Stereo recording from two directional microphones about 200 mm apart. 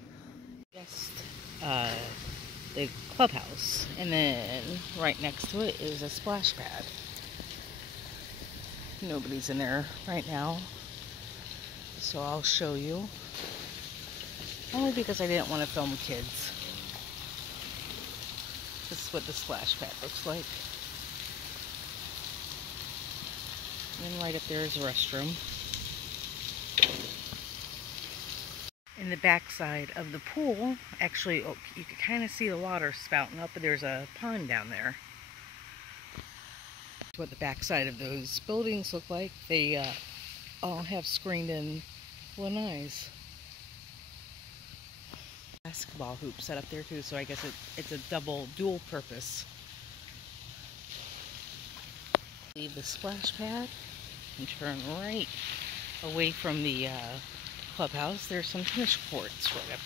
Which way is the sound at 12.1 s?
Centre (ahead or behind).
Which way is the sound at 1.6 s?
30° right (ahead or behind).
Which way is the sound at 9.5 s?
15° right (ahead or behind).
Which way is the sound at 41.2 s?
20° right (ahead or behind).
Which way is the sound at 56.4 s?
10° right (ahead or behind).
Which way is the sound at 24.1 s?
20° right (ahead or behind).